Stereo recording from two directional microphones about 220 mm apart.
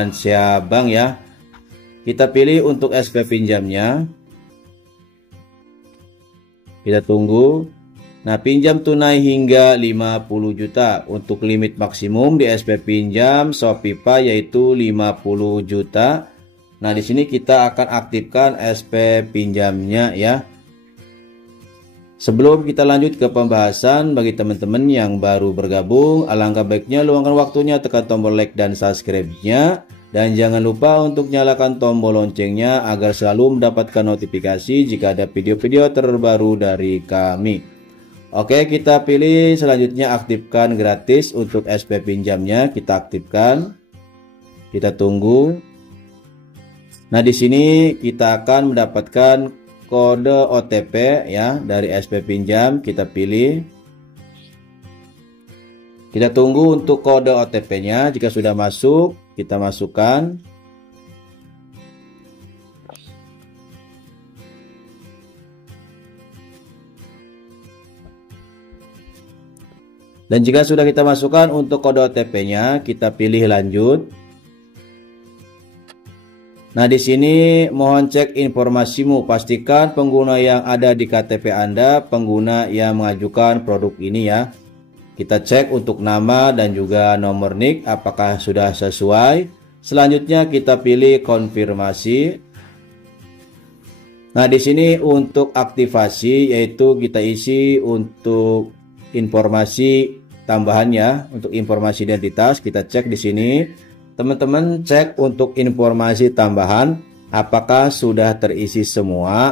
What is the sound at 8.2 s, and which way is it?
Speech, 25° left (ahead or behind).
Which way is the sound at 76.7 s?
25° left (ahead or behind).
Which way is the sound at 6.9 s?
25° left (ahead or behind).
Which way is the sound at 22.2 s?
25° left (ahead or behind).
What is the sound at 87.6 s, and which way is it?
Speech, 25° left (ahead or behind).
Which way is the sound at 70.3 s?
25° left (ahead or behind).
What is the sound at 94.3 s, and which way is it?
Speech, 25° left (ahead or behind).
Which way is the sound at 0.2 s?
25° left (ahead or behind).